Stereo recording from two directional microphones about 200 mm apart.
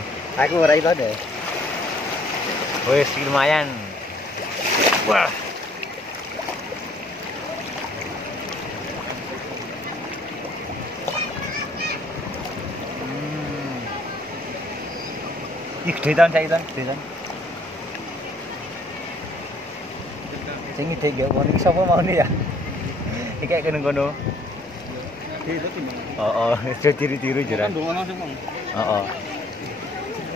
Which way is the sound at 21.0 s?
15° right (ahead or behind).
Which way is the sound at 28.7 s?
15° left (ahead or behind).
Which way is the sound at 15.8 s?
5° right (ahead or behind).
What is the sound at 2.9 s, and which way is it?
Speech, centre (ahead or behind).